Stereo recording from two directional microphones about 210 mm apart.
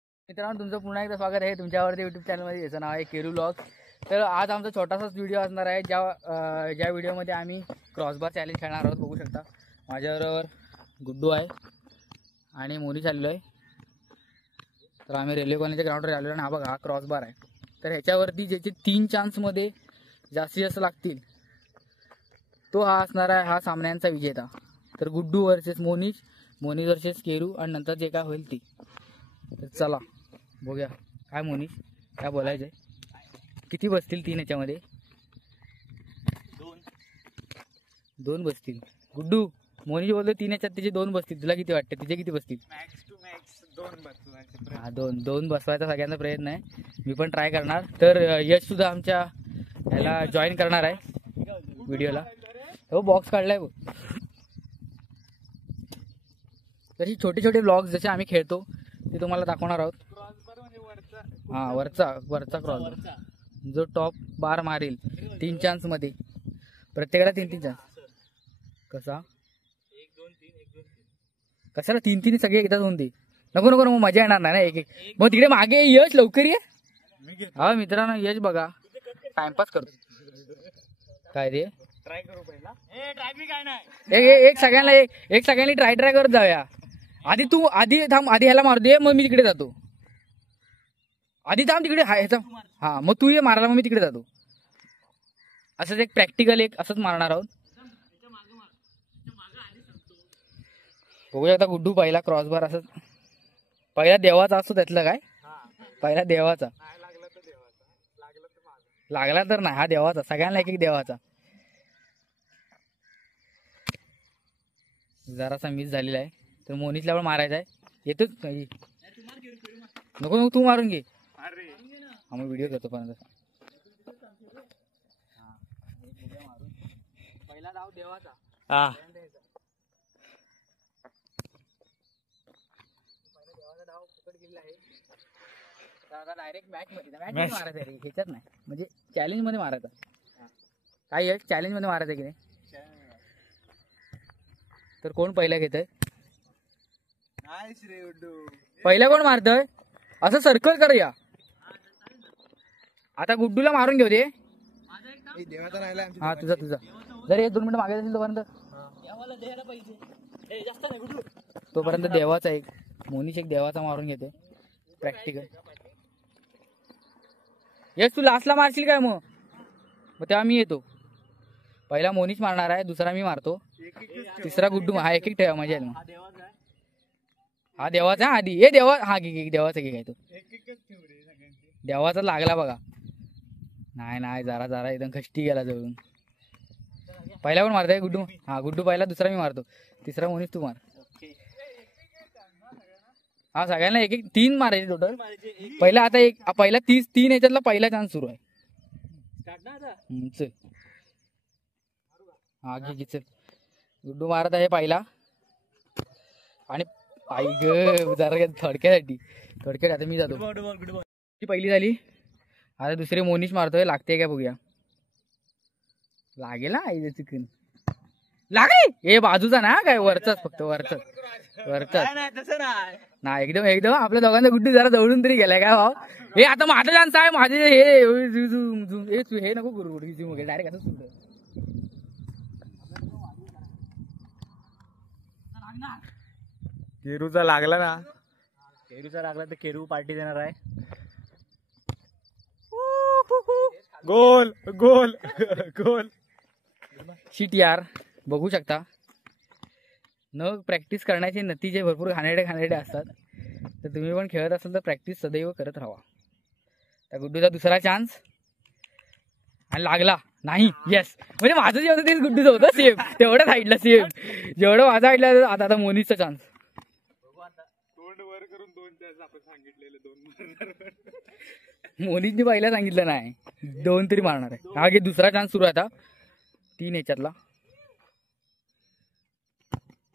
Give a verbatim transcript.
मित्रांनो तुमचं पुन्हा एकदा स्वागत आहे तुमच्यावरती यूट्यूब चॅनलमध्ये. याचं नाव आहे केरू ब्लॉग. तर आज आमचा छोटासाच व्हिडिओ असणार आहे, ज्या ज्या व्हिडिओमध्ये आम्ही क्रॉसबार चॅलेंज खेळणार आहोत. बघू शकता माझ्याबरोबर गुड्डू आहे आणि मोनी चाललो आहे. तर आम्ही रेल्वे कॉलनीच्या ग्राउंडवर आलेलो आणि हा बघा हा क्रॉसबार आहे. तर ह्याच्यावरती ज्याचे तीन चान्समध्ये जास्तीत जास्त लागतील तो हा असणार आहे हा सामन्यांचा विजेता. तर गुड्डू वर्सेस मोनीश, मोनीश वर्सेस केरू आणि नंतर जे काय होईल ती. तर चला बघूया काय मोनीश काय बोलायचं आहे. किती बसतील तीन याच्यामध्ये? दोन दोन बसतील. गुड्डू मोनीश बोलतो तीन याच्यात त्याचे दोन बसतील. तुला किती वाटतं तिचे किती बसतील? मॅक्स टू मॅक्स दोन बसतील. हा दोन दोन बसवायचा सगळ्यांचा प्रयत्न आहे. मी पण ट्राय करणार. तर यश सुद्धा आमच्या याला जॉईन करणार आहे व्हिडिओला. हो बॉक्स काढलाय बघ. तर ही छोटे छोटे ब्लॉग्स जसे आम्ही खेळतो ते तुम्हाला दाखवणार आहोत. हा वरचा वरचा क्रॉसबार जो टॉप बार मारेल तीन चान्स मध्ये, प्रत्येकाला तीन तीन चान्स. कसा एक दोन तीन एक दोन तीन कशाला तीन तीन सगळे एकदाच होऊन दे. नको नको मग मजा येणार नाही ना एक एक. मग तिकडे मागे यश लवकर ये. हा मित्रांनो यश बघा टाइमपास करतो. काय रे ट्राय करू पहिला. एक सगळ्यांना एक एक सगळ्यांनी ट्राय ट्राय करत जाऊया. आधी तू आधी थांब, आधी ह्याला मारू दे मग मी तिकडे जातो. आधी थांब तिकडे ह्याचा. हा मग तू ये मारायला मग मी तिकडे जातो. असंच एक प्रॅक्टिकल एक असंच मारणार आहोत. बघू शकता गुड्डू पहिला क्रॉसबार असंच पहिला देवाचा असतो त्यातलं काय पहिला देवाचा लागला तर नाही. हा देवाचा सगळ्यांना एक एक देवाचा. जरासा मिस झालेला आहे तर मोनीशला पण मारायचा आहे. येतोच नको नको तू मारून घे. हा मग व्हिडिओ करतो पण पहिला डाव देवाचा. हा देवाचा डाव फुकट गेलेला आहे. आता डायरेक्ट मॅच मध्ये मॅच मध्ये मारायचा रे, ह्याच्यात नाही म्हणजे चॅलेंज मध्ये मारायचा. काय आहे चॅलेंज मध्ये मारायचं की नाही? तर कोण पहिला घेतोय? पहिला कोण मारतोय? असं सर्कल करूया. आता गुड्डूला मारून घेऊ दे. हा तुझा तुझा जर एक दोन मिनिट मागे असेल तोपर्यंत तोपर्यंत देवाचा एक मोनीश एक देवाचा मारून घेते प्रॅक्टिकल. यस तू लास्टला मारशील काय मग? मग तेव्हा मी येतो. पहिला मोनीश मारणार आहे, दुसरा मी मारतो, तिसरा गुड्डू. हा एक एक ठेवा मजा येईल. मग हा देवाचा आधी हे देवा हा घे देवाचा घे काय तो देवाचा लागला बघा. नाही नाही जरा जरा एकदम खष्टी गेला जवळून. पहिला पण मारताय गुड्डू. हा गुड्डू पहिला, दुसरा मी मारतो, तिसरा मोनीश तू मार. हा सगळ्यांना एक एक तीन मारायचे टोटल. पहिला आता एक पहिला तीस तीन याच्यातला पहिला चान्स सुरू आहे. चल हा घे घे चल. गुड्डू मारत आहे पहिला आणि आई ग जरा थोडक्यासाठी थोडक्यात आता मी जातो. पहिली झाली. आता दुसरी मोनीश मारतोय. लागते काय बघूया. लागेल ना आई चिकन लागले. हे बाजूचा ना काय वरचाच फक्त वरचाच वरचाच नाही एकदम एकदम आपल्या दोघांचा गुड्डू जरा जवळून तरी गेलाय काय भाव. हे आता माझा चान्स आहे. माझे हे हे नको करू डायरेक्ट असं सुद्धा केरूचा लागला ना. केरूचा लागला तर केरू पार्टी देणार आहे. गोल गोल गोल शिट यार. बघू शकता न प्रॅक्टिस करण्याचे नतीजे भरपूर घाणेरडे घाणेरडे असतात. तर तुम्ही पण खेळत असाल तर प्रॅक्टिस सदैव करत राहा. त्या गुड्डूचा दुसरा चान्स आणि लागला नाही. येस म्हणजे माझं जे होतं तेच गुड्डूचं होतं सेम. तेवढं साईडला सेम जेवढं माझा साईडला. आता आता मोनीशचा चान्स. मोनीशने पहिला सांगितलं नाही दोन तरी मारणार आहे. हा घे दुसरा चान्स सुरू आहे आता तीन याच्यातला.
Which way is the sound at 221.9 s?
5° left (ahead or behind).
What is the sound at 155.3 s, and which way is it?
Speech, 55° right (ahead or behind).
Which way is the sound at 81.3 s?
Centre (ahead or behind).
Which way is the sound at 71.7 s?
10° right (ahead or behind).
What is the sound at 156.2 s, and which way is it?
Speech, 10° left (ahead or behind).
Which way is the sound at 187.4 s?
Centre (ahead or behind).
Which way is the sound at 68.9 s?
10° right (ahead or behind).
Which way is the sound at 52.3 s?
25° right (ahead or behind).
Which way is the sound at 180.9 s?
40° right (ahead or behind).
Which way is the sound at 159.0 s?
25° left (ahead or behind).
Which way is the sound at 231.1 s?
55° left (ahead or behind).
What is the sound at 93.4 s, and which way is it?
Speech, 15° right (ahead or behind).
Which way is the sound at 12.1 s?
20° left (ahead or behind).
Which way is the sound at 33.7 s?
10° right (ahead or behind).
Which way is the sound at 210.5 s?
55° right (ahead or behind).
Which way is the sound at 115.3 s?
5° right (ahead or behind).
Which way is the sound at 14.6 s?
5° left (ahead or behind).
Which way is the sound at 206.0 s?
15° left (ahead or behind).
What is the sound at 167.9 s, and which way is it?
Speech, 5° right (ahead or behind).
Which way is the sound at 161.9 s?
25° left (ahead or behind).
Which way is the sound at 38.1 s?
10° right (ahead or behind).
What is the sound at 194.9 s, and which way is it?
A man's voice, 20° left (ahead or behind).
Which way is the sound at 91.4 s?
10° right (ahead or behind).